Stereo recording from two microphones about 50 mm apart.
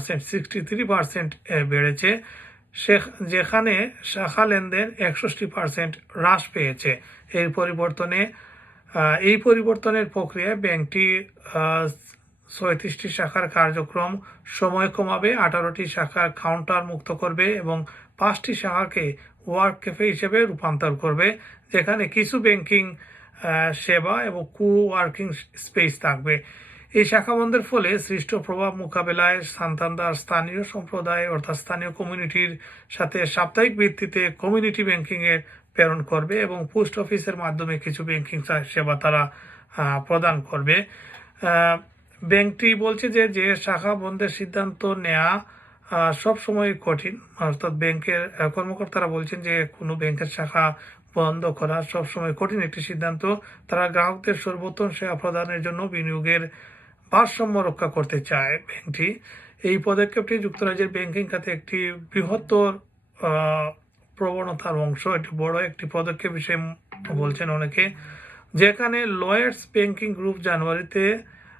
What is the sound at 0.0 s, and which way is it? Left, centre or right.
Speech, left.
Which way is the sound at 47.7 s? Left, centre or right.
Left.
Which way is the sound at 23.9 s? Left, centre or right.
Left.